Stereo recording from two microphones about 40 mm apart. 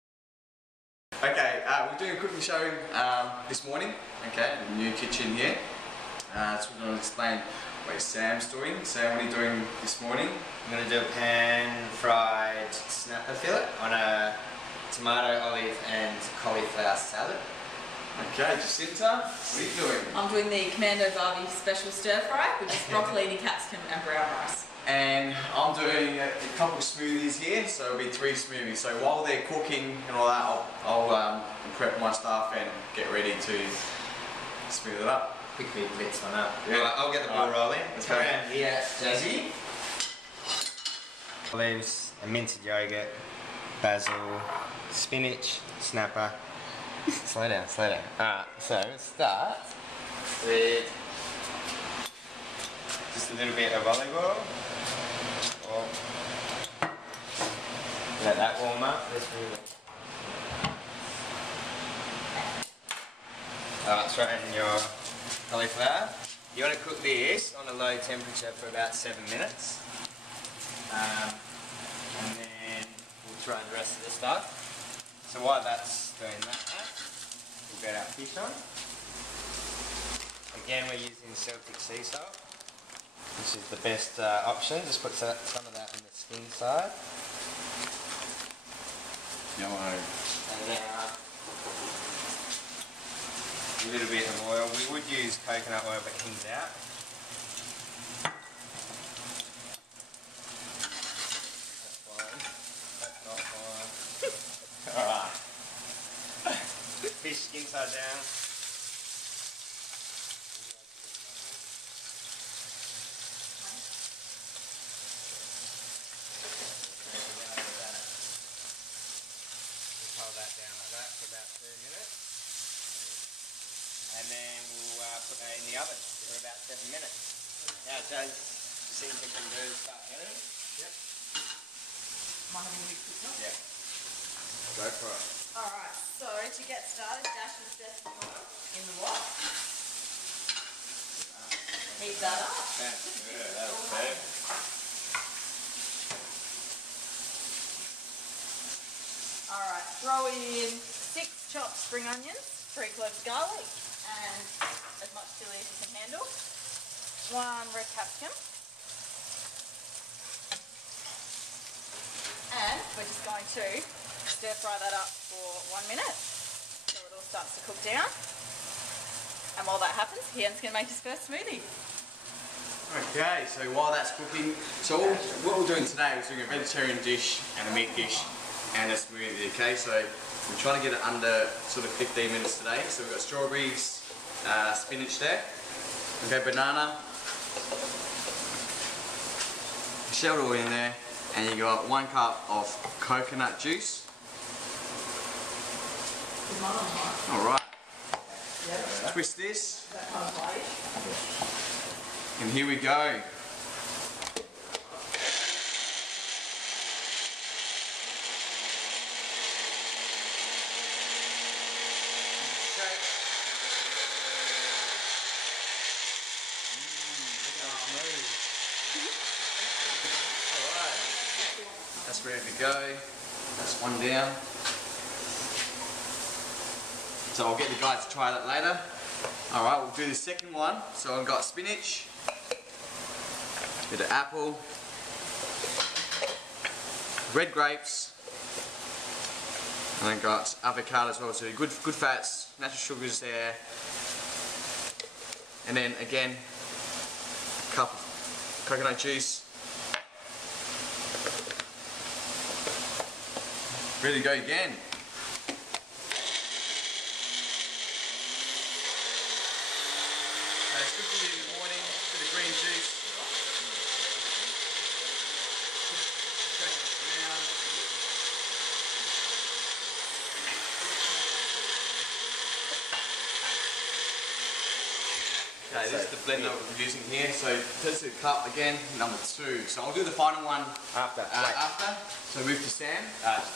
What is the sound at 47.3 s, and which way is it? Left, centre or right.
Speech, right.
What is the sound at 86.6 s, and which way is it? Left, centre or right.
Speech, centre.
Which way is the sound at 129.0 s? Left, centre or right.
Right.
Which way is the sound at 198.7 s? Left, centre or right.
Centre.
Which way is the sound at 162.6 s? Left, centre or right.
Centre.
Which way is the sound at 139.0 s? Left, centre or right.
Centre.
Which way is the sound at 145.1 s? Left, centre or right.
Centre.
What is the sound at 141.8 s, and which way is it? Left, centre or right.
Speech, centre.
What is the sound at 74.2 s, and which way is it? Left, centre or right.
Speech, left.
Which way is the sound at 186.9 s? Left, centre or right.
Centre.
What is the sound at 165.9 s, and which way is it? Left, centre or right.
Frying, centre.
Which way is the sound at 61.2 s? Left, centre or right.
Centre.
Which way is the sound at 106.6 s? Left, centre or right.
Centre.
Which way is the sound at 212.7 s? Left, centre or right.
Centre.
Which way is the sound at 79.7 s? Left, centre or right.
Centre.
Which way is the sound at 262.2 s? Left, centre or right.
Centre.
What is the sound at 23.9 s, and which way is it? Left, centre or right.
A man's voice, centre.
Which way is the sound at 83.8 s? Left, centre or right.
Right.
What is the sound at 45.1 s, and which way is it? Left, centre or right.
Speech, right.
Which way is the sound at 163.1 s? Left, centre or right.
Centre.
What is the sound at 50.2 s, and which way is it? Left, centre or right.
Speech, right.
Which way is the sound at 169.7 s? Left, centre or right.
Left.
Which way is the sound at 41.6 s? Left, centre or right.
Right.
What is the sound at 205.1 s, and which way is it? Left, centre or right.
Ratchet, centre.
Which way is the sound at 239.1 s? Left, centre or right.
Centre.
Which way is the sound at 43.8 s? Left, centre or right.
Right.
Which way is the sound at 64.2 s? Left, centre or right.
Centre.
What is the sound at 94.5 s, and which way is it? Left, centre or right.
Frying, centre.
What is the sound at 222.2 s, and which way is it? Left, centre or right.
Speech, centre.